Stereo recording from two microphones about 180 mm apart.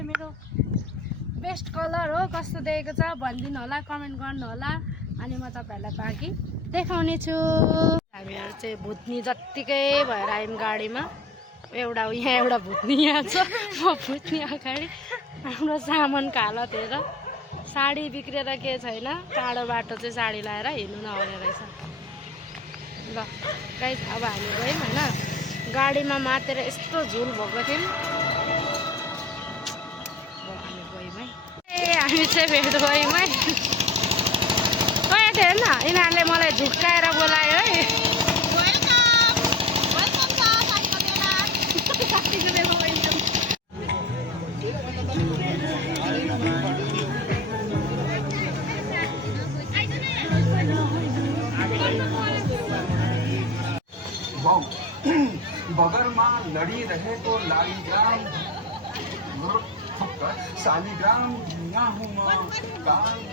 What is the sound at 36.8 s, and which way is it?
Speech, centre (ahead or behind).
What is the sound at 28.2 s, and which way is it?
Music, 30° left (ahead or behind).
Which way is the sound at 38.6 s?
75° right (ahead or behind).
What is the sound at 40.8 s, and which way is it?
Jackhammer, 55° right (ahead or behind).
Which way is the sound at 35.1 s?
Centre (ahead or behind).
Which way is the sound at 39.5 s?
30° right (ahead or behind).